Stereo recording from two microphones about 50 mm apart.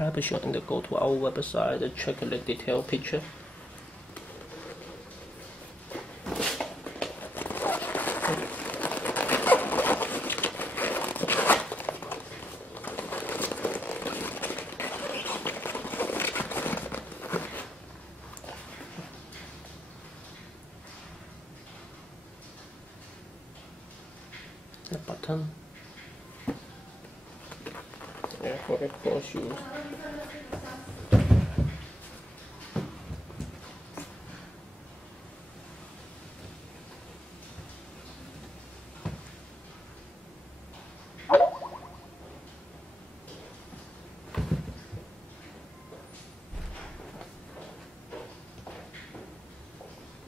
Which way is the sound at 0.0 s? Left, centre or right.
Left.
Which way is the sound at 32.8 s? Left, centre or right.
Centre.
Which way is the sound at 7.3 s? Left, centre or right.
Left.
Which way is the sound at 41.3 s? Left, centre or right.
Left.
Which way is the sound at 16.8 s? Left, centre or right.
Left.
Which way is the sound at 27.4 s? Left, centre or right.
Left.